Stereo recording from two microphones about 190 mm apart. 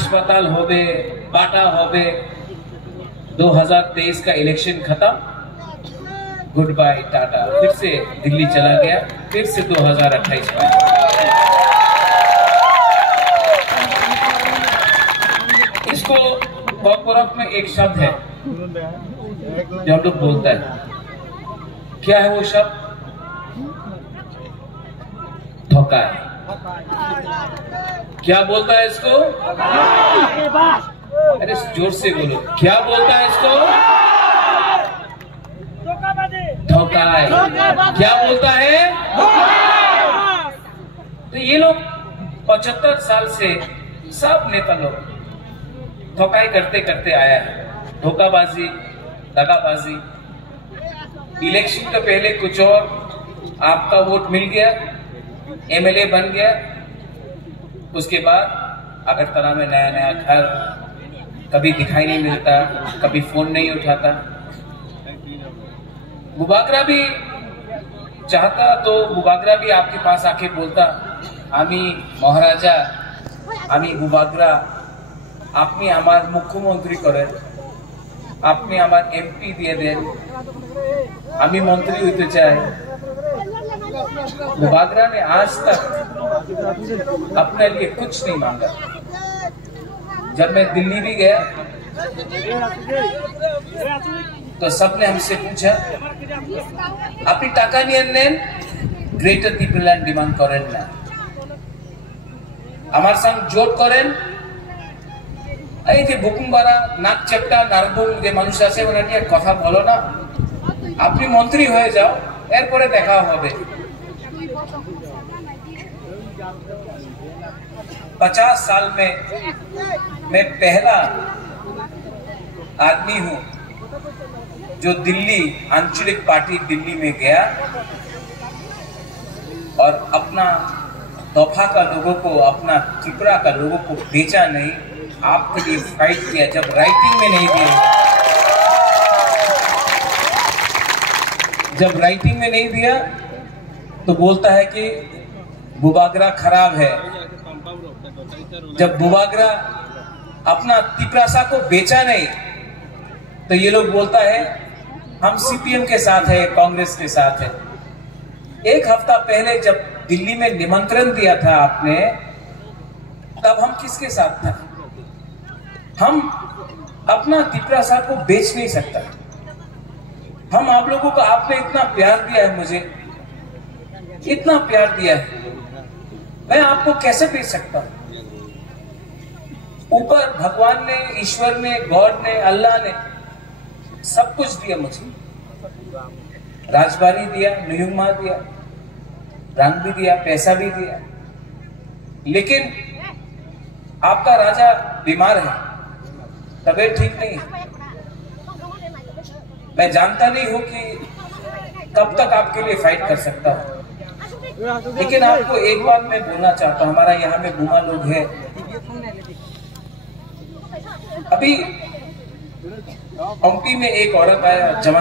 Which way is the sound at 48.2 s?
60° left (ahead or behind).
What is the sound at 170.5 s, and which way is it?
A man's voice, 55° left (ahead or behind).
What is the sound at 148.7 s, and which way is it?
A man's voice, 55° left (ahead or behind).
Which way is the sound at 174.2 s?
55° left (ahead or behind).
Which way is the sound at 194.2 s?
55° left (ahead or behind).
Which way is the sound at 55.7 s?
65° left (ahead or behind).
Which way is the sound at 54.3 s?
65° left (ahead or behind).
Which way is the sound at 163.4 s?
55° left (ahead or behind).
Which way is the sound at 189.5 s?
55° left (ahead or behind).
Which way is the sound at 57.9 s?
70° left (ahead or behind).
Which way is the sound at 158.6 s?
55° left (ahead or behind).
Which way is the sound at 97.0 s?
55° left (ahead or behind).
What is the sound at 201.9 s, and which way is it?
A man's voice, 55° left (ahead or behind).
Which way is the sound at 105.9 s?
55° left (ahead or behind).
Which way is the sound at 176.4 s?
55° left (ahead or behind).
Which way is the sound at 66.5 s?
65° left (ahead or behind).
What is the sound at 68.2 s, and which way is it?
A man's voice, 70° left (ahead or behind).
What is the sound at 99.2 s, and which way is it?
A man's voice, 55° left (ahead or behind).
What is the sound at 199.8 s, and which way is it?
A man's voice, 55° left (ahead or behind).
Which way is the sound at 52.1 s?
65° left (ahead or behind).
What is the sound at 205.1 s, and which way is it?
A man's voice, 55° left (ahead or behind).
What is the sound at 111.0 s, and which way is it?
A man's voice, 55° left (ahead or behind).